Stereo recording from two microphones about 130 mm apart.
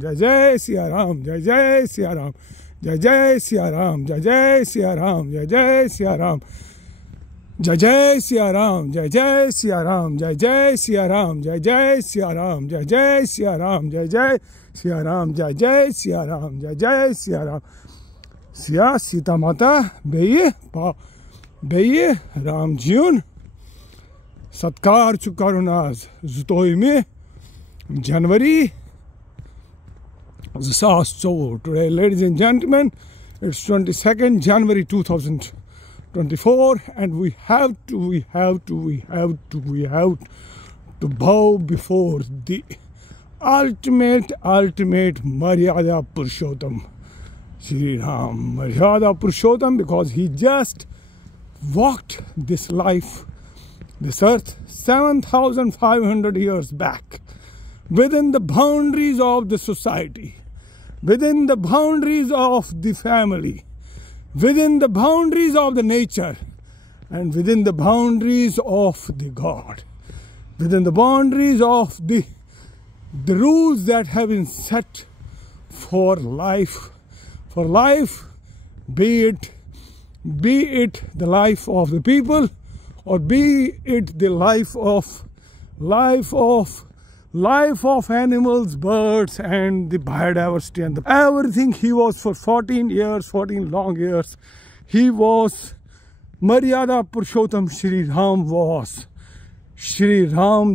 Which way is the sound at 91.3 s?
20° left (ahead or behind).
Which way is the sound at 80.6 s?
45° left (ahead or behind).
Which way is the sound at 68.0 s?
45° left (ahead or behind).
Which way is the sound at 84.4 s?
30° left (ahead or behind).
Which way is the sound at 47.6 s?
40° left (ahead or behind).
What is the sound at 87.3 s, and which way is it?
Speech, 10° left (ahead or behind).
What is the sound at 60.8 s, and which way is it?
A man's voice, 35° left (ahead or behind).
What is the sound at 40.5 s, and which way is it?
Speech, 50° left (ahead or behind).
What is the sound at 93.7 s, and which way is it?
Speech, 10° left (ahead or behind).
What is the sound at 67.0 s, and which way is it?
Speech, 30° left (ahead or behind).